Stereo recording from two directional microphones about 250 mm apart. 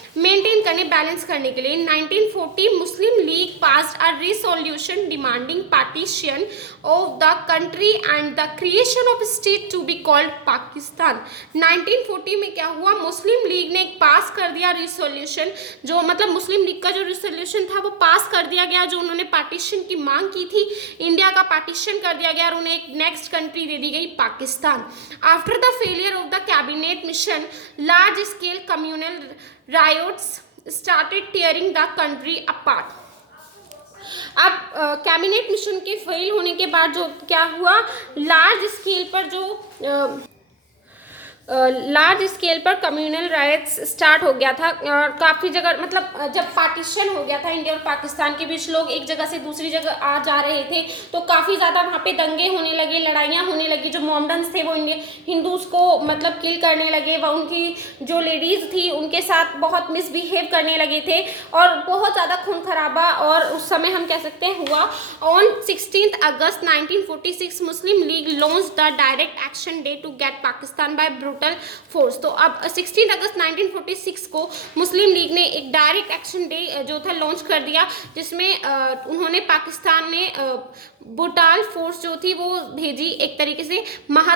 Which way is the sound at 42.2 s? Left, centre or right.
Centre.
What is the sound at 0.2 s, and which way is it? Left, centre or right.
A woman's voice, right.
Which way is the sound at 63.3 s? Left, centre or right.
Centre.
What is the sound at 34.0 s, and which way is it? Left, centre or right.
A woman's voice, centre.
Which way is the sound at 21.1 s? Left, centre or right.
Right.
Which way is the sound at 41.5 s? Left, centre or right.
Centre.